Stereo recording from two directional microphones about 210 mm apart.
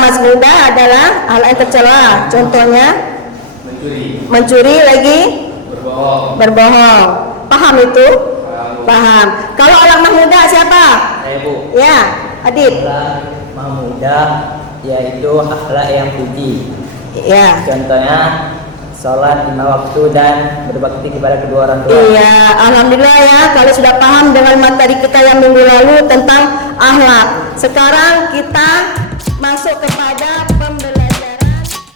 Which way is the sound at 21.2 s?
20° right (ahead or behind).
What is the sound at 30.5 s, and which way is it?
Music, centre (ahead or behind).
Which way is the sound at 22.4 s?
60° left (ahead or behind).